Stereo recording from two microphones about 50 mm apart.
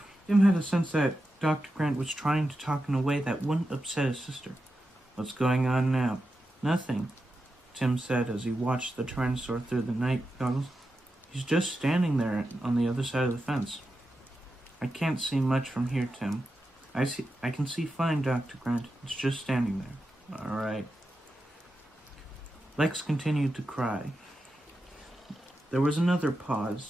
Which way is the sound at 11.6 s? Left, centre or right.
Centre.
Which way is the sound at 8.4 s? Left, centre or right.
Right.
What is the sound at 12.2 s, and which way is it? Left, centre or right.
Speech, centre.